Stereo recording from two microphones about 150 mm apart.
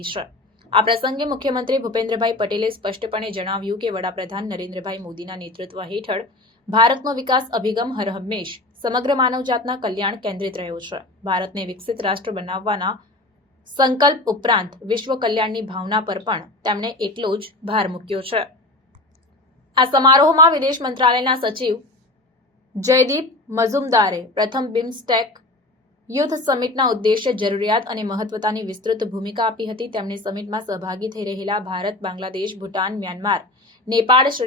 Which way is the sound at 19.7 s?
30° right (ahead or behind).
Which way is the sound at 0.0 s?
35° right (ahead or behind).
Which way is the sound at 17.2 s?
35° right (ahead or behind).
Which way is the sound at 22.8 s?
20° right (ahead or behind).